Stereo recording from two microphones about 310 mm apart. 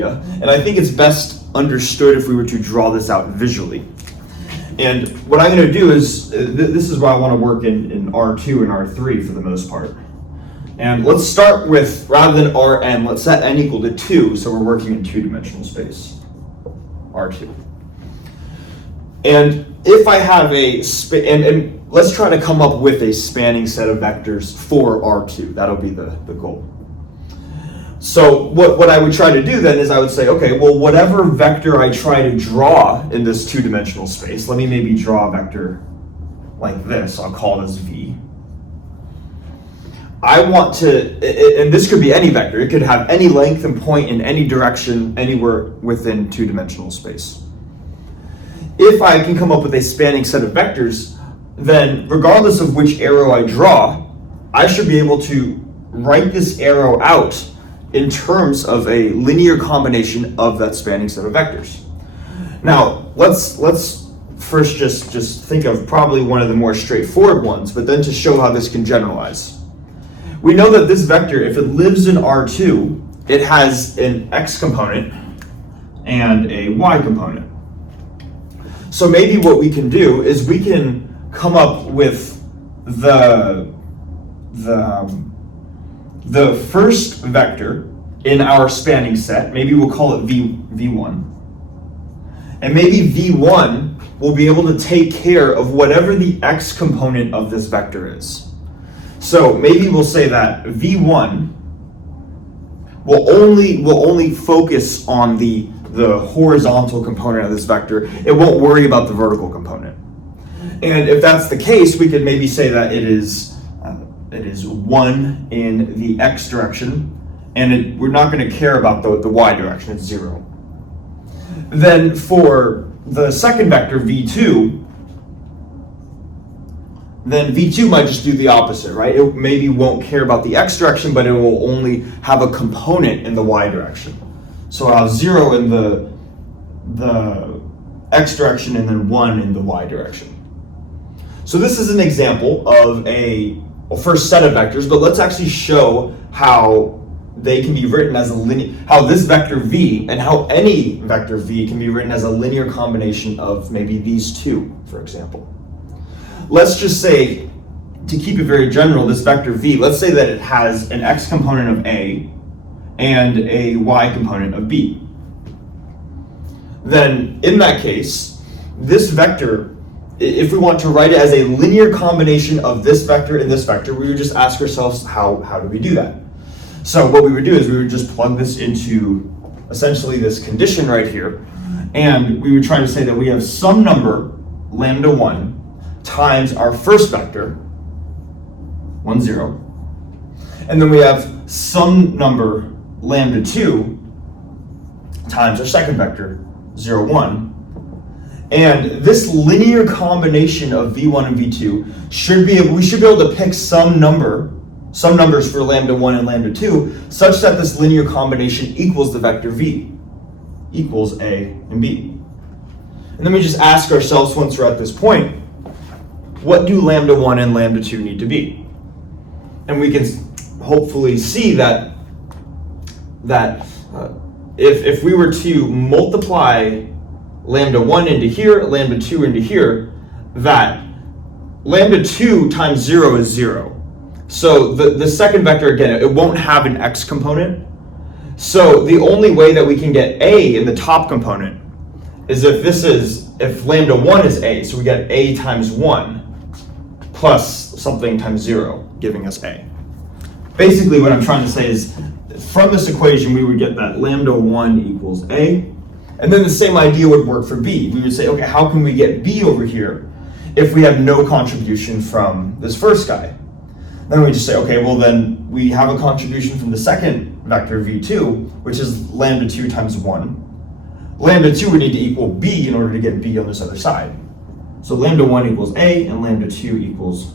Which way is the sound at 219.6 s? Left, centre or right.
Centre.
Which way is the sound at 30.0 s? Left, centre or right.
Centre.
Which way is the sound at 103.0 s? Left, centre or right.
Centre.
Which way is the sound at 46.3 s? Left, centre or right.
Centre.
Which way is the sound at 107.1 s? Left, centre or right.
Centre.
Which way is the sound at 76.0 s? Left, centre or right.
Centre.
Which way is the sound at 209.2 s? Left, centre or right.
Centre.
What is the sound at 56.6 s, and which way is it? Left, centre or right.
Speech, centre.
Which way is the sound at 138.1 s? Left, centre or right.
Centre.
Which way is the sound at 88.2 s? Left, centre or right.
Centre.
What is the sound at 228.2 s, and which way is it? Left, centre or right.
Speech, centre.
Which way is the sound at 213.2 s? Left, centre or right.
Centre.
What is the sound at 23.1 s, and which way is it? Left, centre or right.
Speech, centre.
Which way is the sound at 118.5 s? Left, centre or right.
Centre.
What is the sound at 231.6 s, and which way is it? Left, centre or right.
A man's voice, centre.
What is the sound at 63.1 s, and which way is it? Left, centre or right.
Speech, centre.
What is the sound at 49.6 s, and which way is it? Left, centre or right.
Speech, centre.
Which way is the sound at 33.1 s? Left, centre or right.
Centre.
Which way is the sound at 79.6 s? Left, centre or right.
Centre.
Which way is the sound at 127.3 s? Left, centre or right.
Centre.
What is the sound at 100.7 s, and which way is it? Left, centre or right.
A man's voice, centre.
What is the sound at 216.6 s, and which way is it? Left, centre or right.
Speech, centre.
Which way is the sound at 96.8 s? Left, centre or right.
Centre.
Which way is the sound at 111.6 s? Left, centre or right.
Centre.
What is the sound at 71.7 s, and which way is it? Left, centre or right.
A man's voice, centre.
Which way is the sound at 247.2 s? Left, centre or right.
Centre.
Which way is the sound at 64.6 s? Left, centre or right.
Centre.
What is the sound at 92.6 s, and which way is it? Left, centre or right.
A man's voice, centre.